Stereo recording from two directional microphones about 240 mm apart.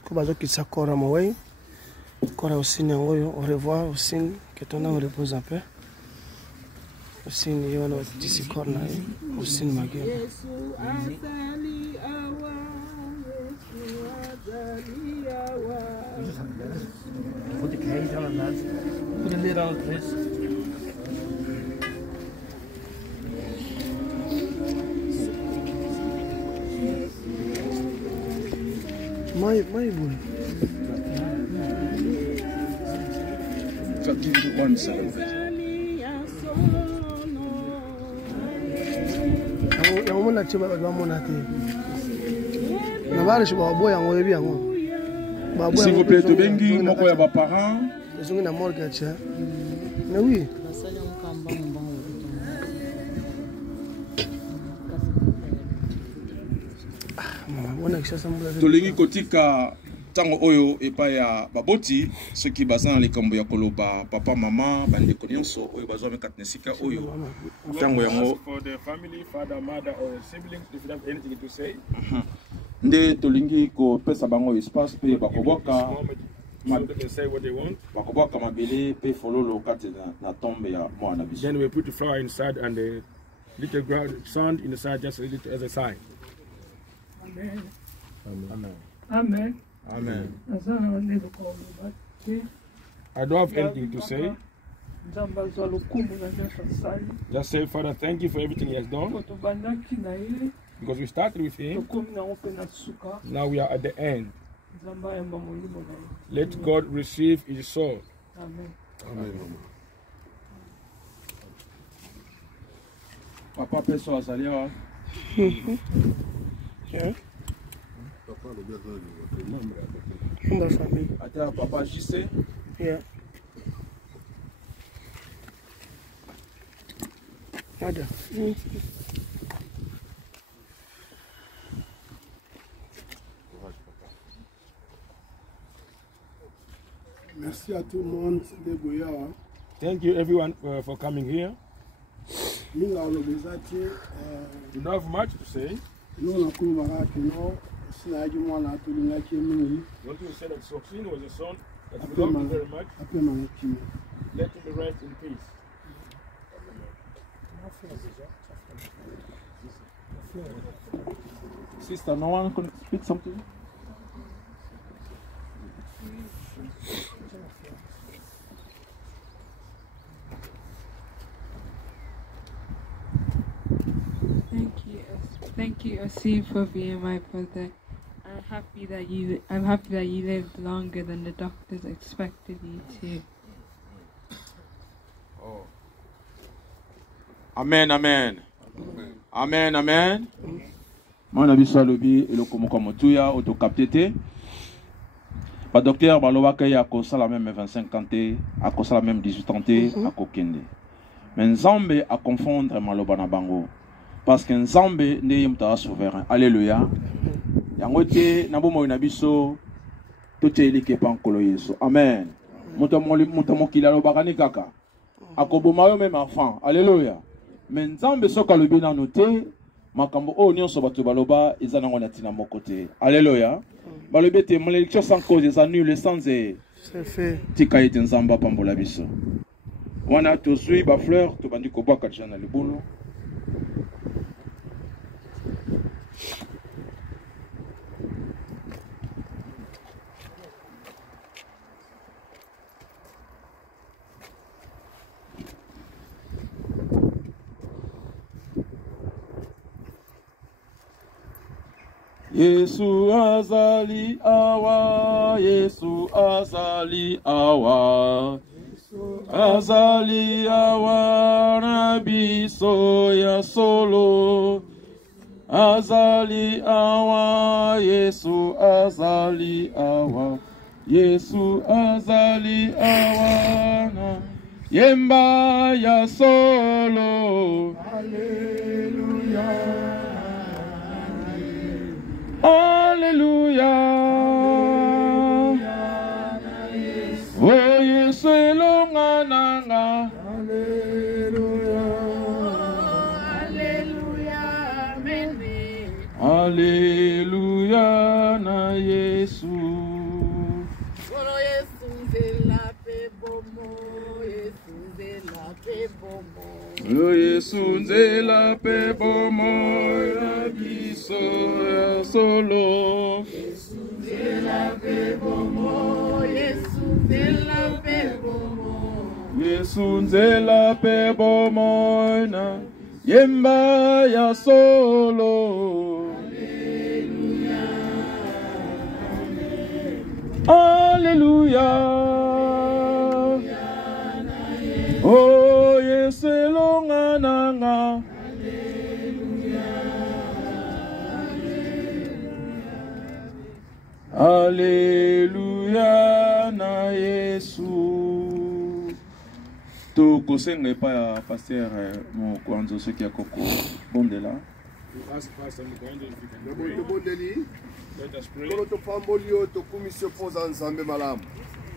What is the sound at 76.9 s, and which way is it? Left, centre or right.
Speech, right.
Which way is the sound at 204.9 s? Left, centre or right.
Left.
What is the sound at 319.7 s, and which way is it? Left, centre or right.
Mantra, centre.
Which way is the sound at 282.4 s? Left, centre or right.
Centre.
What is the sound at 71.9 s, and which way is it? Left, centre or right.
Speech, right.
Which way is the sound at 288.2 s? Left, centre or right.
Centre.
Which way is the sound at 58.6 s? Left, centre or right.
Right.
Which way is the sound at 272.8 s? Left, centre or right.
Centre.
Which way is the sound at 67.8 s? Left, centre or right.
Right.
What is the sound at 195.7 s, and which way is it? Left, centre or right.
A man's voice, centre.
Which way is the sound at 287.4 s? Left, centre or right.
Centre.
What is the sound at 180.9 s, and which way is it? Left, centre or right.
A man's voice, centre.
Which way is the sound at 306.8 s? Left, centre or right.
Left.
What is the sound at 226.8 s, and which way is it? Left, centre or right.
Speech, centre.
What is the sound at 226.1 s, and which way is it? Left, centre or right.
Speech, left.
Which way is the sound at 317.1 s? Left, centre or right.
Left.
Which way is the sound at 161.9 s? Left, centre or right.
Centre.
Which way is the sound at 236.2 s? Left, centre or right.
Right.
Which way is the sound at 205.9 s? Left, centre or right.
Centre.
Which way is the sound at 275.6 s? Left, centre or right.
Centre.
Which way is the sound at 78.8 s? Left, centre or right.
Left.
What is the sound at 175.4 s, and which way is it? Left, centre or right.
Speech, centre.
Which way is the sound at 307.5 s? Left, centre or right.
Left.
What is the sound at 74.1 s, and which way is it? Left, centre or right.
Speech, centre.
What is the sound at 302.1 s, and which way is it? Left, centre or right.
Male singing, left.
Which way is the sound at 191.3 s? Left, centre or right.
Centre.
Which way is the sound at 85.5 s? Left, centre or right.
Right.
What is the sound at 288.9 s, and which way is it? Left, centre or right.
Music, centre.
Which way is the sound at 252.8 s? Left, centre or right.
Centre.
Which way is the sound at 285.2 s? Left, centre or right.
Centre.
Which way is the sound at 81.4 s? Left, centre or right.
Right.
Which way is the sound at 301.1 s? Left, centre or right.
Left.